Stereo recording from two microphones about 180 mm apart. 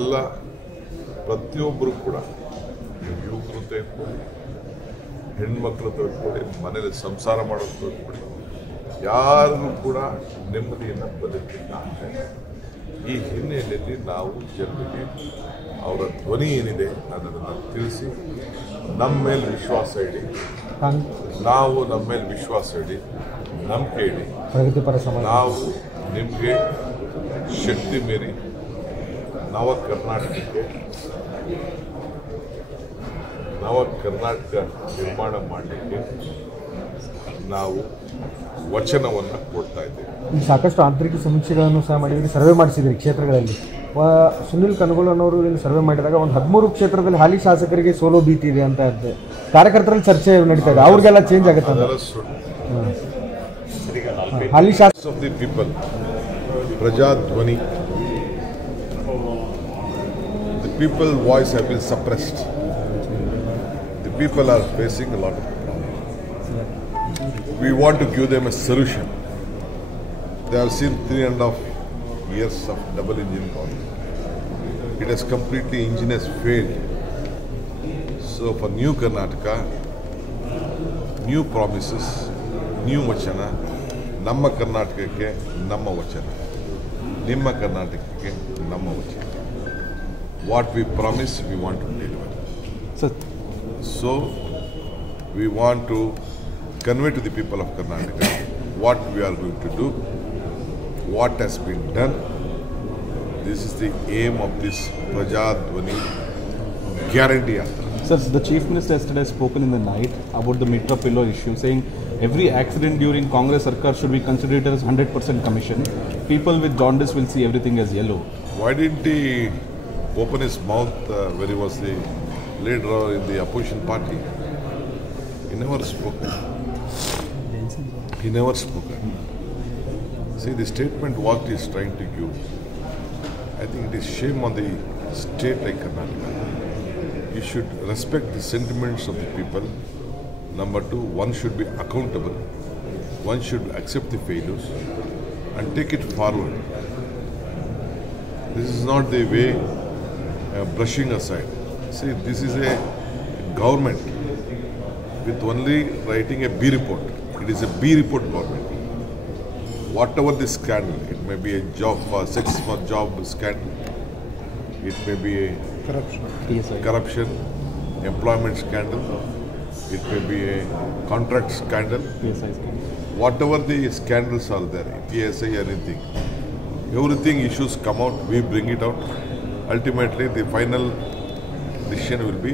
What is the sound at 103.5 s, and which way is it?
Speech, centre (ahead or behind).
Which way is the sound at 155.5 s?
Centre (ahead or behind).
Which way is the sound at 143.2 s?
Centre (ahead or behind).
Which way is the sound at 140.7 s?
Centre (ahead or behind).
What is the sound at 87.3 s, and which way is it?
A man's voice, 5° right (ahead or behind).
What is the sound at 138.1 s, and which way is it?
A man's voice, centre (ahead or behind).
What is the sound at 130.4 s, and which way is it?
A man's voice, centre (ahead or behind).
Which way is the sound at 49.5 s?
35° right (ahead or behind).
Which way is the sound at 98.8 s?
Centre (ahead or behind).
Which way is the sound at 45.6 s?
25° right (ahead or behind).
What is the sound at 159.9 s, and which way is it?
A man's voice, 5° right (ahead or behind).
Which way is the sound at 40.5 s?
30° right (ahead or behind).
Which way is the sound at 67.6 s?
10° right (ahead or behind).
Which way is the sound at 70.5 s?
Centre (ahead or behind).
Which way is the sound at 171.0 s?
Centre (ahead or behind).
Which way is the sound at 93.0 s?
40° left (ahead or behind).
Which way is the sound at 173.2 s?
5° right (ahead or behind).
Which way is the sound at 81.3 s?
Centre (ahead or behind).